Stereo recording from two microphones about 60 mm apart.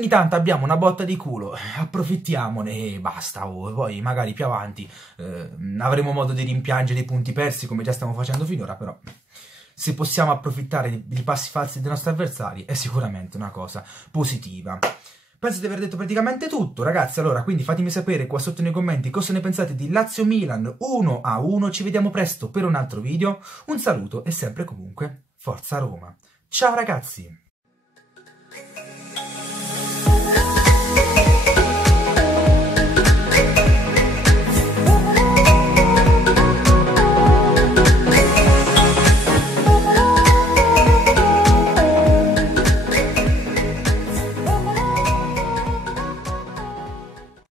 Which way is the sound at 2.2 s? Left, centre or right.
Right.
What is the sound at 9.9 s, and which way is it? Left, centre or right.
Speech, right.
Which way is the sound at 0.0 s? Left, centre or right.
Right.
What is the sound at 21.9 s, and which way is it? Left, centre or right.
Speech, right.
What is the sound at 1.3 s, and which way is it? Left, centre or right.
Speech, centre.